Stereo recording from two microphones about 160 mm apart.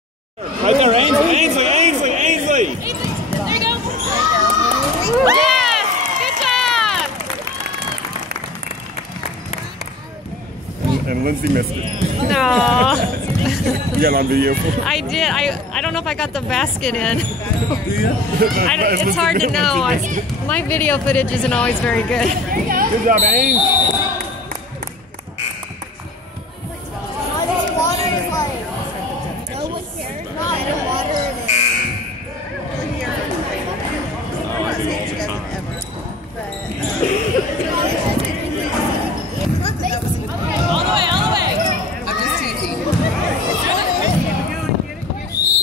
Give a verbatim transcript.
Right there, Ainsley, Ainsley, Ainsley, Ainsley. Ainsley, there you go. Yes, good job. And Lindsay missed it. No. You got on video for it? I did. I I don't know if I got the basket in. Do you? I don't, it's hard to know. I, my video footage isn't always very good. Good job, Ains.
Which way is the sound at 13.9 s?
70° right (ahead or behind).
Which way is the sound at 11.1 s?
65° right (ahead or behind).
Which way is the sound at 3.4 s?
20° right (ahead or behind).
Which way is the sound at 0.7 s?
40° right (ahead or behind).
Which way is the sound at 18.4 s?
65° right (ahead or behind).